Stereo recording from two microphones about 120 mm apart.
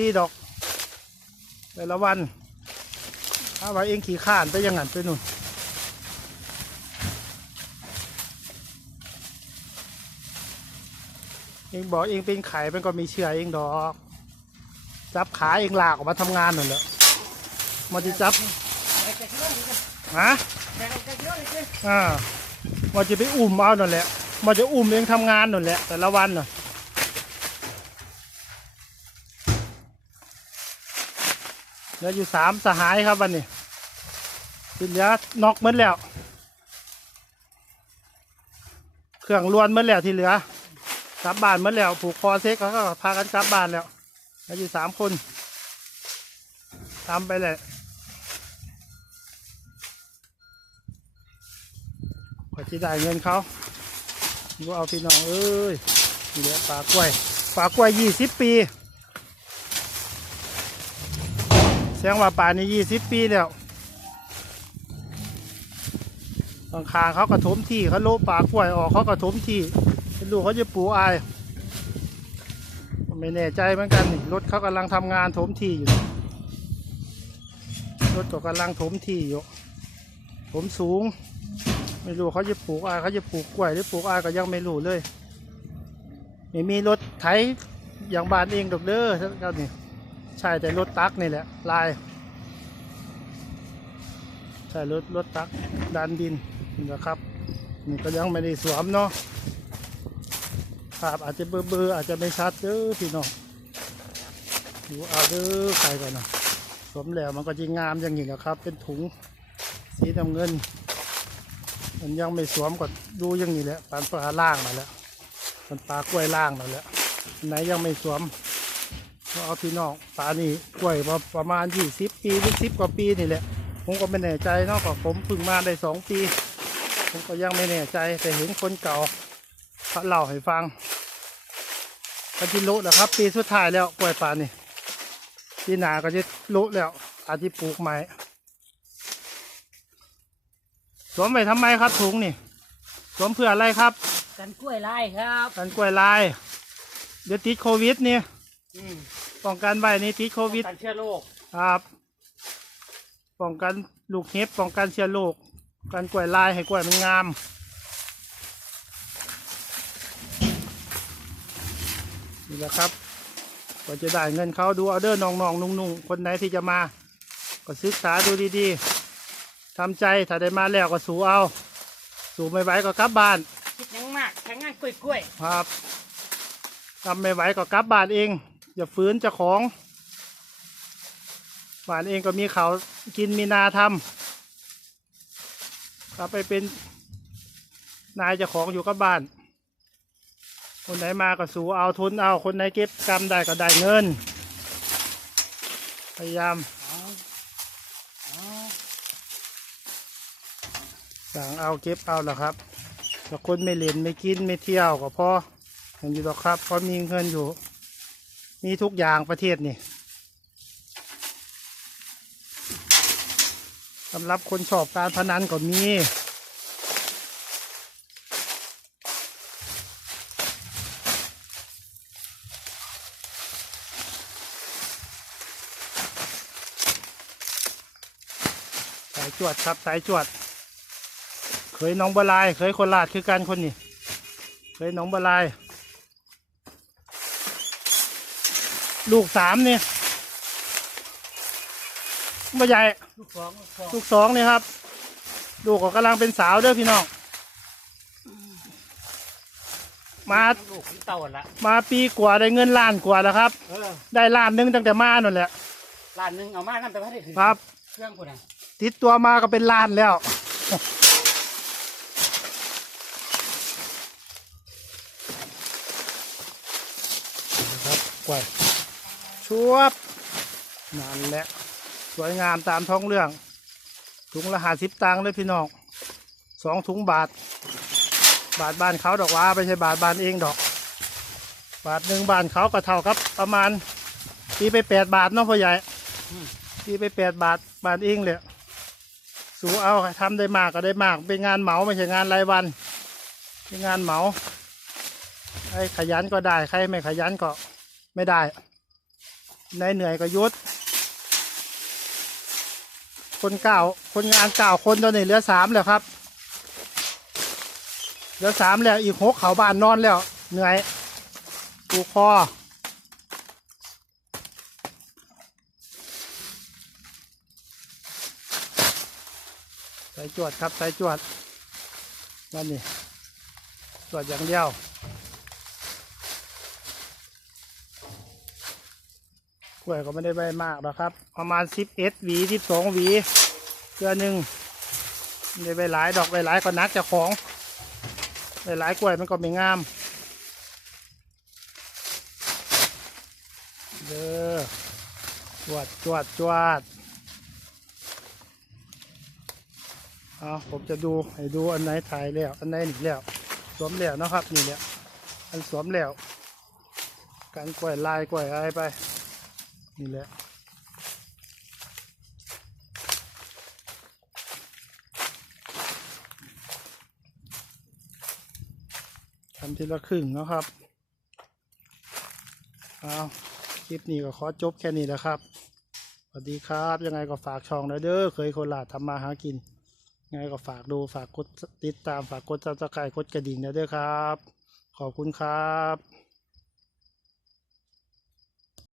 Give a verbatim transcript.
ดีดอกแต่ละวันถ้าว่าเองขี่ข้านไปยังไงไปนู่นเองบอกเองเป็นไข่เป็นก็มีเชื่อเองดอกจับขาเองลากออกมาทำงานหน่อยเลยมาจะจับฮะอ่ามาจะไปอุ้มเอาหน่อยแหละมาจะอุ้มเองทำงานหน่อยแหละแต่ละวันน่ะเหลืออยู่สามสหายครับวันนี้สินยานอกหมดแล้วเครื่องล้วนหมดแล้วที่เหลือกลับบ้านหมดแล้วผูกคอเซ็กเขาก็พากันกลับบ้านแล้วเหลืออยู่สามคนทำไปเลยพอที่ได้เงินเขาก็เอาพี่น้องเอ้ยเหลือปลากล้วยปลากล้วยยี่สิบปีเสียงว่าป่านี้ยี่สิบปีแล้วบางคางเขากระถมที่เขาโลปลากล้วยออกเขากระถมที่เป็นลูกเขาจะปูอายไม่แน่ใจเหมือนกันนี่รถเขากำลังทำงานถมที่อยู่รถก็กำลังถมที่อยู่ถมสูงไม่รู้เขาจะปลูกอายเขาจะปลูกกล้วยหรือปลูกอายก็ยังไม่รู้เลยไม่มีรถไถอย่างบ้านเองดอกเด้อครับนี่ใช่แต่รถตักนี่แหละลายใช่รถรถตักดันดินนะครับนี่ก็ยังไม่ได้สวมเนาะภาพอาจจะเบอร์เบอร์อาจจะไม่ชัดเด้อพี่น้องดูเอาเด้อใครก่อนนะสวมแล้วมันก็จะงามอย่างนี้แหละครับเป็นถุงสีน้ำเงินมันยังไม่สวมก่อนดูอย่างนี้แหละปลาปลาล่างมาแล้วมันปลากล้วยล่างมาแล้วไหนยังไม่สวมก็เอาพี่น้องปลานี่กล้วยมาประมาณยี่สิบปีหรือสิบกว่าปีนี่แหละผมก็ไม่แน่ใจเนาะก็ผมเพิ่งมาได้สองปีผมก็ยังไม่แน่ใจแต่เห็นคนเก่าเขาเล่าให้ฟังก็จะโละนะครับปีสุดท้ายแล้วกล้วยปลานี่ปีหน้าก็จะโละแล้วอาจจะปลูกใหม่สวมไปทำไมครับถุงนี่สวมเพื่ออะไรครับกันกล้วยลายครับกันกล้วยลายเดี๋ยวติดโควิดนี่ป้องกันไว้นี่ติดโควิดป้องกันเชื้อโรคครับป้องกันลูกเห็บป้องกันเชื้อโรคกันกล้วยลายให้กล้วยมันงามนี่แหละครับก็จะได้เงินเขาดูเอาเด้อน้องๆนุ่งๆคนไหนที่จะมาก็ศึกษาดูดีๆทำใจถ้าได้มาแล้วก็สู้เอาสู้ไม่ไหวก็กลับบ้านคิดยังมากแข่งงานกล้วยๆครับทำไม่ไหวก็กลับบ้านเองอย่าฝืนเจ้าของบ้านเองก็มีเขากินมีนาทำก็ไปเป็นนายเจ้าของอยู่กับบ้านคนไหนมาก็สู้เอาทุนเอาคนไหนเก็บกำได้ก็ได้เงินพยายามสั่งเอาเก็บเอาละครับแต่คนไม่เล่นไม่กินไม่เที่ยวก็พอเห็นอยู่หรอกครับเพราะมีเงินอยู่มีทุกอย่างประเทศนี่ สำหรับคนชอบการพนันก็มีสายจวดครับสายจวดเคยน้องบัวลายเคยคนลาดคือกันคนนี้เคยน้องบัวลายลูกสามนี่บ่ใหญ่ลูกสองลูกสองนี่ครับลูกก็กำลังเป็นสาวเด้อพี่น้องมาลูกเต่าละมาปีกว่าได้เงินล้านกว่าแล้วครับได้ล้านนึงตั้งแต่มานั่นแหละล้านนึงเอามานั่นไปว่าได้ถึงครับเครื่องคนน่ะติดตัวมาก็เป็นล้านแล้วครับกว่าชัวบนั่นแหละสวยงามตามท้องเรื่องถุงละห้าสิบตังค์เลยพี่น้องสองถุงบาทบาทบ้านเขาดอกว่าไม่ใช่บาทบ้านเองดอกบาทหนึ่งบาทเขาก็เท่ากับประมาณตีไปแปดบาทเนาะพ่อใหญ่ตีไปแปดบาทบาทเองเลยสูเอาทำได้มากก็ได้มากเป็นงานเหมาไม่ใช่งานรายวันเป็นงานเหมาใครขยันก็ได้ใครไม่ขยันก็ไม่ได้ในเหนื่อยก็ยุดคนเก่าคนงานเก่าคนตอนนี้เหลือสามแล้วครับเหลือสามแล้วอีกหกเขาบ้านนอนแล้วเหนื่อยปูคอใส่จวดครับใส่จวดนั่นนี่จวดอย่างเดียวกล้วยก็ไม่ได้ใบมากหรอกครับประมาณสิบเอ็ดหวีสิบสองหวีเกือหนึ่งไม่ได้ใบหลายดอกใบหลายก็นักจะของใบหลายกล้วยมันก็ไม่งามเด้อจวดจวดจวดเอาผมจะดูให้ดูอันไหนถ่ายแล้วอันไหนหนีแล้วสวมแล้วนะครับนี่เนี่ยอันสวมแล้วการกล้วยลายกล้วยอะไรไปนี่แหละทำทีละครึ่งนะครับเอาคลิปนี้ก็ขอจบแค่นี้แหละครับสวัสดีครับยังไงก็ฝากช่องหน่อยเด้อเคยโคราชทำมาหากินยังไงก็ฝากดูฝากกดติดตามฝากกดซับสไครบ์กดกระดิ่งหน่อยเด้อครับขอบคุณครับ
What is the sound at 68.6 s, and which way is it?
Speech, 15° left (ahead or behind).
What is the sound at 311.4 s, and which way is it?
Walk, 25° right (ahead or behind).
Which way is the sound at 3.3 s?
5° right (ahead or behind).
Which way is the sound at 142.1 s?
5° left (ahead or behind).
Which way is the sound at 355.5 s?
Centre (ahead or behind).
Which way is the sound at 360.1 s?
Centre (ahead or behind).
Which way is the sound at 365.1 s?
Centre (ahead or behind).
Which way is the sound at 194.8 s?
40° right (ahead or behind).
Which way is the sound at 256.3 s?
20° right (ahead or behind).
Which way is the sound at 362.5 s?
Centre (ahead or behind).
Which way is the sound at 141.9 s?
15° right (ahead or behind).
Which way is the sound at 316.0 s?
Centre (ahead or behind).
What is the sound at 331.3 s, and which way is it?
Speech, 5° left (ahead or behind).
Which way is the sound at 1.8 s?
10° left (ahead or behind).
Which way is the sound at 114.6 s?
Centre (ahead or behind).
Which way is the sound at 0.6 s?
5° right (ahead or behind).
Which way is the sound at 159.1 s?
15° right (ahead or behind).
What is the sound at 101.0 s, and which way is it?
Speech, 5° left (ahead or behind).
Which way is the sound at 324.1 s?
5° right (ahead or behind).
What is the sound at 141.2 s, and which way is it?
Speech, 5° left (ahead or behind).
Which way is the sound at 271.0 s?
15° right (ahead or behind).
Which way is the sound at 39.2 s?
5° right (ahead or behind).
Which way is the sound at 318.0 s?
Centre (ahead or behind).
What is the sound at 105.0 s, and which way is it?
Speech, centre (ahead or behind).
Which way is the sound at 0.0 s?
10° left (ahead or behind).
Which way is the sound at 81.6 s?
Centre (ahead or behind).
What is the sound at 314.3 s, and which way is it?
Breaking, 20° right (ahead or behind).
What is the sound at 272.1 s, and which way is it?
Speech, 5° left (ahead or behind).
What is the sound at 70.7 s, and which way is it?
Speech, 10° left (ahead or behind).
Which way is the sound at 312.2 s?
10° left (ahead or behind).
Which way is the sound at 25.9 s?
5° left (ahead or behind).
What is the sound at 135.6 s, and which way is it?
Speech, centre (ahead or behind).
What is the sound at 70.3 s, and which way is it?
Speech, 15° right (ahead or behind).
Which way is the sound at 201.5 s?
15° left (ahead or behind).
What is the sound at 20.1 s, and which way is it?
Sheep, centre (ahead or behind).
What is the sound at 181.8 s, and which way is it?
Speech, 5° right (ahead or behind).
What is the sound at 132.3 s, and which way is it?
Speech, centre (ahead or behind).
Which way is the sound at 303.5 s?
15° left (ahead or behind).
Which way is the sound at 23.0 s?
5° left (ahead or behind).